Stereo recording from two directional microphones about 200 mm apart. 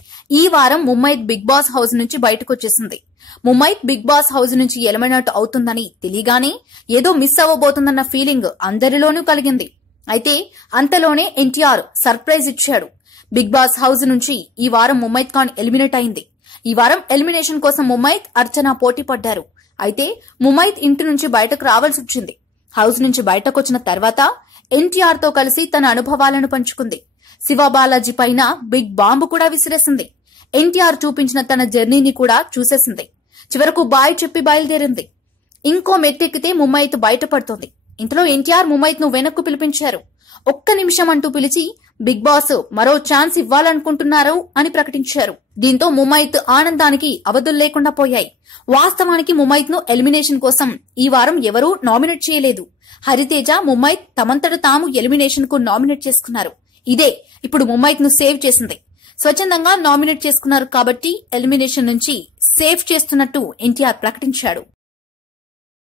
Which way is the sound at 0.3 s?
15° left (ahead or behind).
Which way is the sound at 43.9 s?
20° left (ahead or behind).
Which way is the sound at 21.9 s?
15° left (ahead or behind).